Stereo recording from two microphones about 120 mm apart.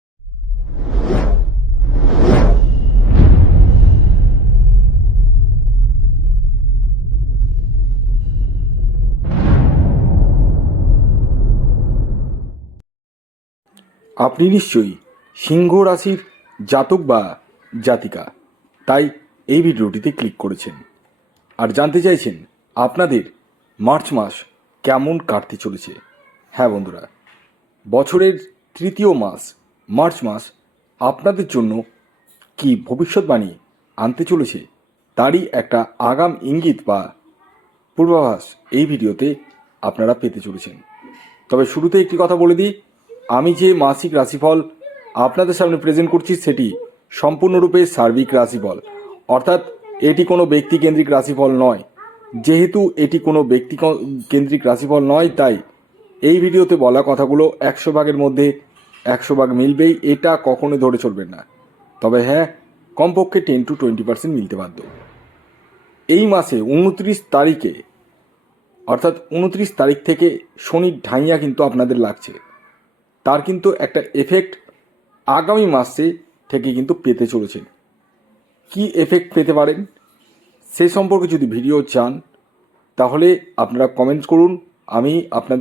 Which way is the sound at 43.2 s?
25° right (ahead or behind).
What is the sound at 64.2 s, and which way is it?
Speech, 25° right (ahead or behind).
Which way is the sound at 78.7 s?
25° right (ahead or behind).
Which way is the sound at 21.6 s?
25° right (ahead or behind).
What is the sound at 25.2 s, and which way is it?
A man's voice, 25° right (ahead or behind).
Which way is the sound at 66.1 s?
25° right (ahead or behind).